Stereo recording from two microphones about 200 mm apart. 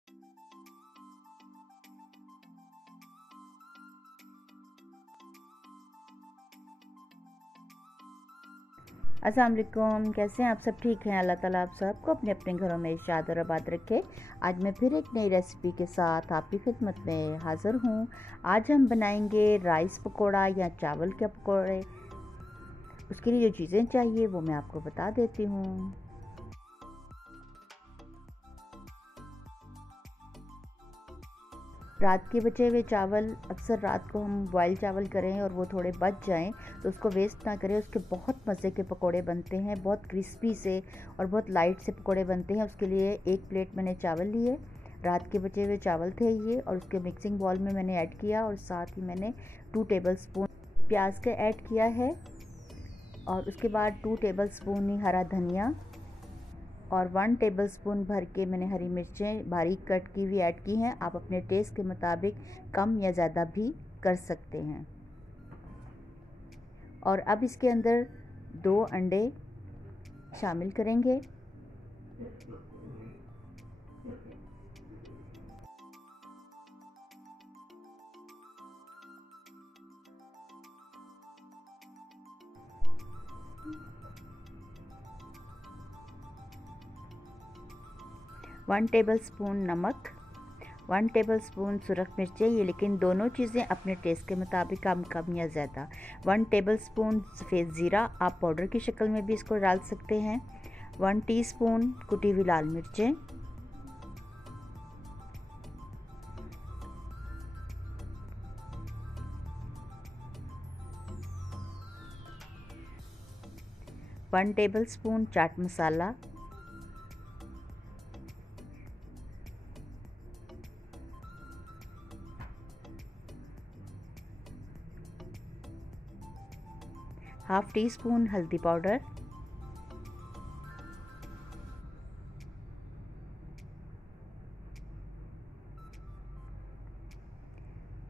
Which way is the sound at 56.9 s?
15° left (ahead or behind).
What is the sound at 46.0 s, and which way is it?
A woman's voice, 10° left (ahead or behind).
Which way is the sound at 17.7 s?
Centre (ahead or behind).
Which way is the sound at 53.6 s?
10° left (ahead or behind).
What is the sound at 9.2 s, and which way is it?
A woman's voice, 10° left (ahead or behind).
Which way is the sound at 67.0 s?
15° left (ahead or behind).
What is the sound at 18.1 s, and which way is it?
A woman's voice, 10° left (ahead or behind).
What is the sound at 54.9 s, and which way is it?
A woman's voice, 10° left (ahead or behind).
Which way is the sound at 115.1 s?
Centre (ahead or behind).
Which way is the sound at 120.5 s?
Centre (ahead or behind).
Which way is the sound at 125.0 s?
Centre (ahead or behind).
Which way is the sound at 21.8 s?
Centre (ahead or behind).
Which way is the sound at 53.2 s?
Centre (ahead or behind).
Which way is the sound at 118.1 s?
Centre (ahead or behind).